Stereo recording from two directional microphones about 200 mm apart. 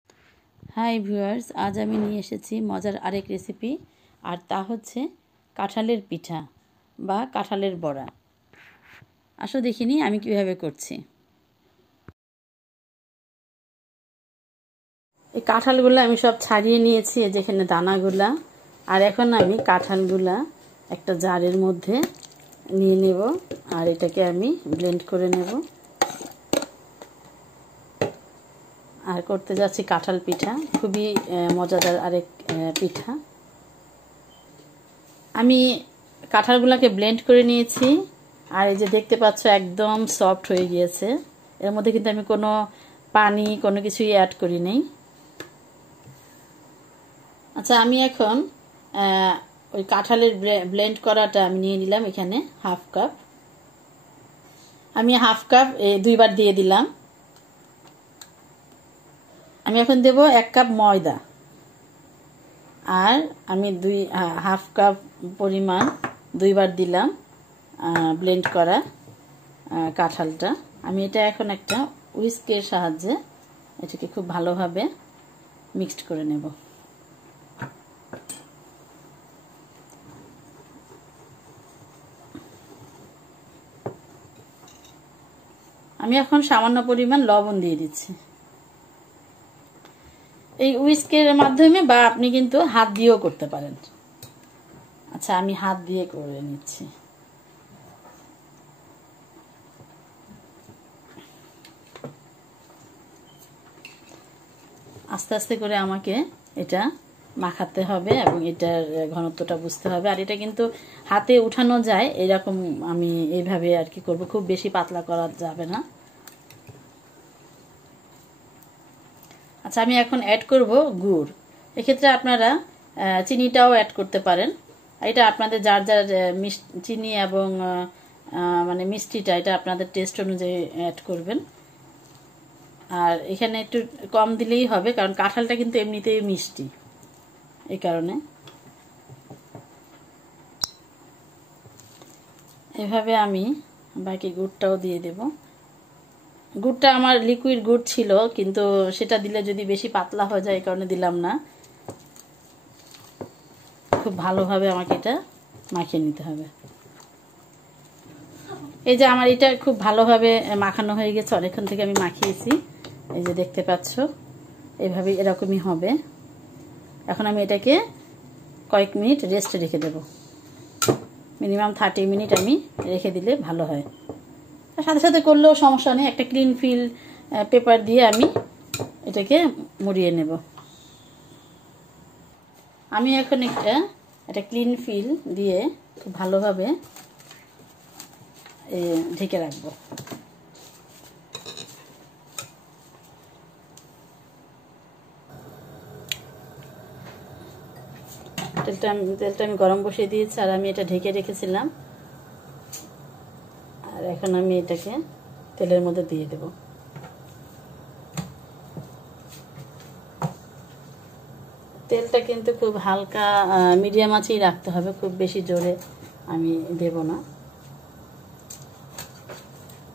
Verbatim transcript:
High viewers, आज आमी निये एसेछि मजार आरेक रेसिपि और ता होच्छे काँठालेर पिठा बा काँठालेर बड़ा। आसो देखिनी आमी किभाबे करछि। এই কাঁঠালগুলো আমি সব ছাড়িয়ে নিয়েছি, যেখানে দানাগুলা। আর এখন আমি কাঁঠালগুলা একটা জারের মধ্যে নিয়ে নেব আর এটাকে আমি ব্লেন্ড করে নেব। আর করতে যাচ্ছি কাঁঠাল পিঠা, খুবই মজাদার আরেক পিঠা। আমি কাঁঠালগুলোকে ব্লেন্ড করে নিয়েছি আর এই যে দেখতে পাচ্ছ একদম সফট হয়ে গিয়েছে। এর মধ্যে কিন্তু আমি কোনো পানি কোনো কিছুই অ্যাড করি নাই। আচ্ছা, আমি এখন ওই কাঁঠালের ব্লেন্ড করাটা আমি নিয়ে নিলাম এখানে হাফ কাপ। আমি হাফ কাপ দুইবার দিয়ে দিলাম। আমি এখন দেব এক কাপ ময়দা আর আমি দুই হাফ কাপ পরিমাণ দুইবার দিলাম ব্লেন্ড করা কাঁঠালটা। আমি এটা এখন একটা উইস্কের সাহায্যে এটাকে খুব ভালোভাবে মিক্সড করে নেব। আমি এখন সামান্য পরিমাণ লবণ দিয়ে দিচ্ছি। এই উইস্কের মাধ্যমে বা আপনি কিন্তু হাত দিয়েও করতে পারেন। আচ্ছা, আমি হাত দিয়ে করে নিচ্ছি। আস্তে আস্তে করে আমাকে এটা মাখাতে হবে এবং এটার ঘনত্বটা বুঝতে হবে। আর এটা কিন্তু হাতে উঠানো যায়, এরকম আমি এইভাবে আর কি করব, খুব বেশি পাতলা করা যাবে না। আচ্ছা, আমি এখন অ্যাড করব গুড়। এক্ষেত্রে আপনারা চিনিটাও অ্যাড করতে পারেন। এটা আপনাদের যার যার চিনি এবং মানে মিষ্টিটা এটা আপনাদের টেস্ট অনুযায়ী অ্যাড করবেন। আর এখানে একটু কম দিলেই হবে, কারণ কাঁঠালটা কিন্তু এমনিতেই মিষ্টি, এই কারণে। এভাবে আমি বাকি গুড়টাও দিয়ে দেব। গুড়টা আমার লিকুইড গুড় ছিল, কিন্তু সেটা দিলে যদি বেশি পাতলা হয়ে যায় এই কারণে দিলাম না। খুব ভালোভাবে আমাকে এটা মাখিয়ে নিতে হবে। এই যে আমার এটা খুব ভালোভাবে মাখানো হয়ে গেছে, অনেকক্ষণ থেকে আমি মাখিয়েছি। এই যে দেখতে পাচ্ছ এইভাবে এরকমই হবে। এখন আমি এটাকে কয়েক মিনিট রেস্টে রেখে দেব। মিনিমাম থার্টি মিনিট আমি রেখে দিলে ভালো হয়। সাথে সাথে করলেও সমস্যা নেই, একটা ক্লিন ফিল পেপার দিয়ে আমি এটাকে মুড়িয়ে নেব। আমি এখন একটা একটা ক্লিন ফিল দিয়ে খুব ভালোভাবে ঢেকে রাখবো। তেলটা তেলটা আমি গরম বসিয়ে দিয়েছি আর আমি এটা ঢেকে রেখেছিলাম। আর এখন আমি এটাকে তেলের মধ্যে দিয়ে দেব। তেলটা কিন্তু খুব হালকা মিডিয়াম আঁচেই রাখতে হবে, খুব বেশি জোরে আমি দেব না।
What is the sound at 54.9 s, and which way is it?
Speech, 20° right (ahead or behind).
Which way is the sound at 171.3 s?
10° right (ahead or behind).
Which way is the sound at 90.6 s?
Centre (ahead or behind).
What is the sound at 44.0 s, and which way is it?
A woman's voice, 10° right (ahead or behind).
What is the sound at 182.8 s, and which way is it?
A woman's voice, 15° right (ahead or behind).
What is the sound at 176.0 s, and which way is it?
A woman's voice, 10° right (ahead or behind).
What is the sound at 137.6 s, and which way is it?
A woman's voice, 5° right (ahead or behind).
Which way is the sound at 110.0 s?
5° right (ahead or behind).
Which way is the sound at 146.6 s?
5° right (ahead or behind).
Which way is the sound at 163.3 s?
10° right (ahead or behind).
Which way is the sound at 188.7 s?
10° left (ahead or behind).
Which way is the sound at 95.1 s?
Centre (ahead or behind).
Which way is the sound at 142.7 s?
Centre (ahead or behind).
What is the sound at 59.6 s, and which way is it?
A woman's voice, 20° right (ahead or behind).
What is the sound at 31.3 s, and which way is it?
A woman's voice, 5° right (ahead or behind).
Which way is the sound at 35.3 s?
15° right (ahead or behind).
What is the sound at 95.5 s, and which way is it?
A woman's voice, 10° left (ahead or behind).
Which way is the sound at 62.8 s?
15° right (ahead or behind).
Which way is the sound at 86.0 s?
10° right (ahead or behind).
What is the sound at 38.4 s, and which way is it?
A woman's voice, 15° right (ahead or behind).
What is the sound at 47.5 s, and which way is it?
Speech, 25° right (ahead or behind).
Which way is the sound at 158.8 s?
Centre (ahead or behind).